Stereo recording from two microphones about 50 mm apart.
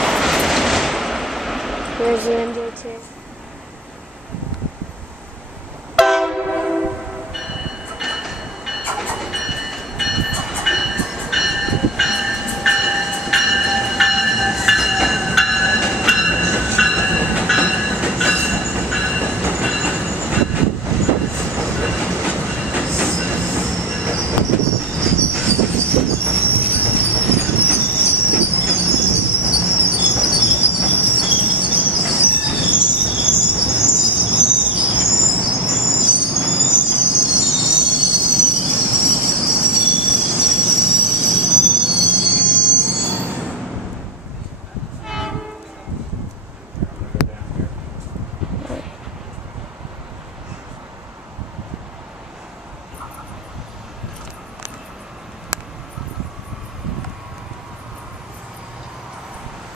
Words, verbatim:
રેઝિયન જે છે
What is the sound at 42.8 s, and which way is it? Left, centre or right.
Train wheels squealing, centre.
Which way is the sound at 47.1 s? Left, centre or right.
Right.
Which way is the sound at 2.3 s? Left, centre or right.
Centre.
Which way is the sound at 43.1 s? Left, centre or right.
Right.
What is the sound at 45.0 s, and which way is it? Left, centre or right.
Train, centre.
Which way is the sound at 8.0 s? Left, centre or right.
Centre.